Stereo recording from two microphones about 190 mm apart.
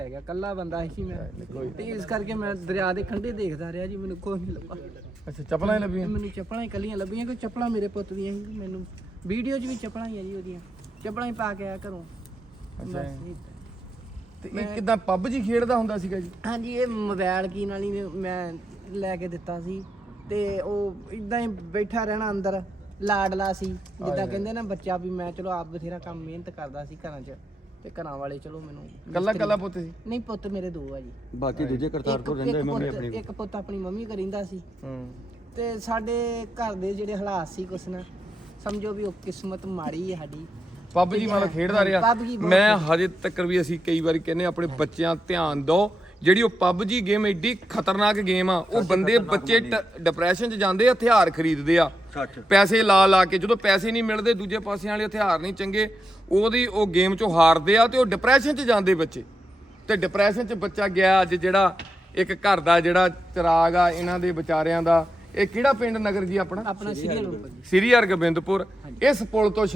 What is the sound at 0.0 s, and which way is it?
Speech, 15° right (ahead or behind).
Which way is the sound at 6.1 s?
15° right (ahead or behind).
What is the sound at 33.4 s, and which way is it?
Speech, 20° right (ahead or behind).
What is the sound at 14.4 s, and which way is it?
A man's voice, 5° right (ahead or behind).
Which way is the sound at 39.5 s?
20° right (ahead or behind).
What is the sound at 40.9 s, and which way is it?
A man's voice, centre (ahead or behind).